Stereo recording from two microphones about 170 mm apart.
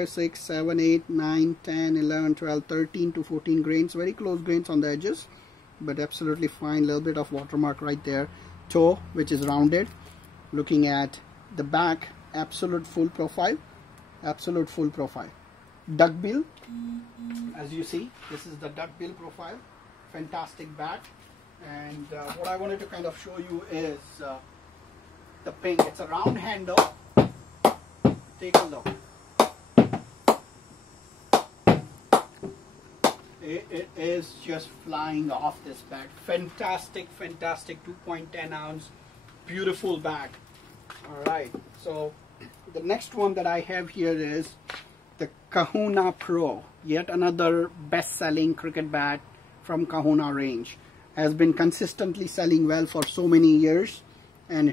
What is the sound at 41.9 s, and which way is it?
Speech, 15° left (ahead or behind).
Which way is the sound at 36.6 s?
5° right (ahead or behind).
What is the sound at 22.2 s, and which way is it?
Speech, 10° right (ahead or behind).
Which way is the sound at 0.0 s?
20° left (ahead or behind).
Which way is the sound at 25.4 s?
10° right (ahead or behind).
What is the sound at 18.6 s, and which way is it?
Speech, 10° left (ahead or behind).